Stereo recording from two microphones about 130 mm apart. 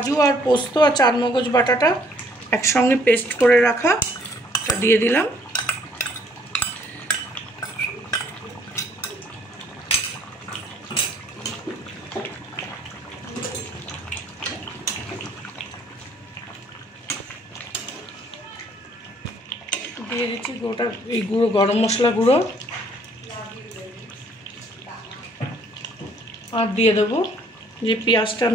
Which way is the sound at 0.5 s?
35° left (ahead or behind).